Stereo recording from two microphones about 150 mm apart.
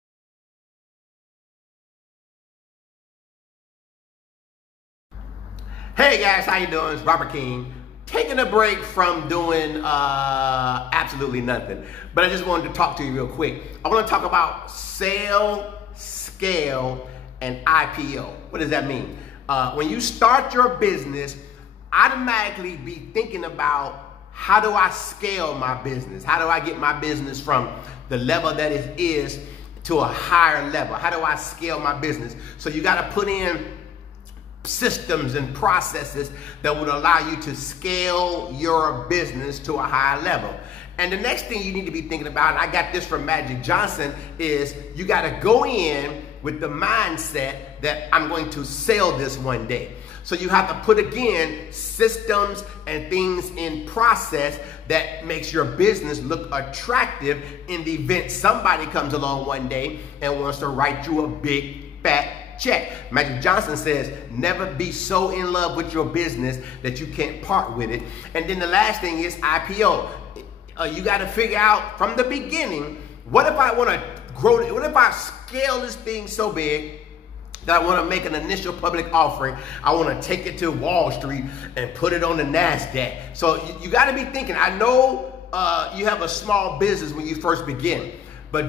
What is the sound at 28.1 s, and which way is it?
A man's voice, 5° left (ahead or behind).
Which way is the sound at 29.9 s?
5° left (ahead or behind).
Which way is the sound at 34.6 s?
10° left (ahead or behind).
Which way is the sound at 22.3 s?
10° left (ahead or behind).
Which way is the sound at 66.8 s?
10° left (ahead or behind).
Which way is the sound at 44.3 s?
10° left (ahead or behind).